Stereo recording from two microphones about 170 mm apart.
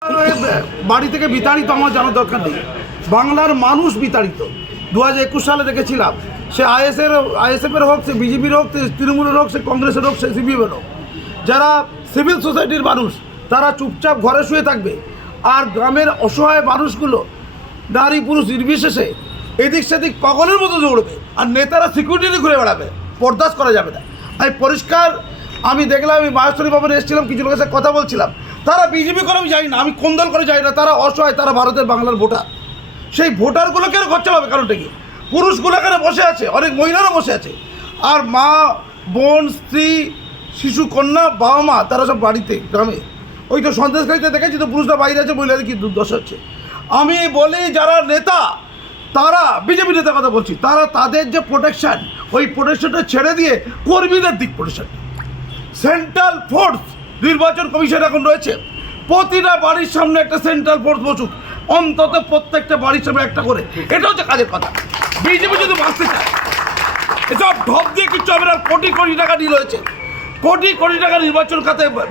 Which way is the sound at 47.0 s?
35° right (ahead or behind).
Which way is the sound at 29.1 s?
35° right (ahead or behind).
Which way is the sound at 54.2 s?
5° right (ahead or behind).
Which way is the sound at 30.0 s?
10° right (ahead or behind).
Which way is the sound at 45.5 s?
30° right (ahead or behind).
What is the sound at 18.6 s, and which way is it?
A man's voice, 5° right (ahead or behind).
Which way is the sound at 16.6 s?
5° right (ahead or behind).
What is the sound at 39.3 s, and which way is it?
A man's voice, 10° right (ahead or behind).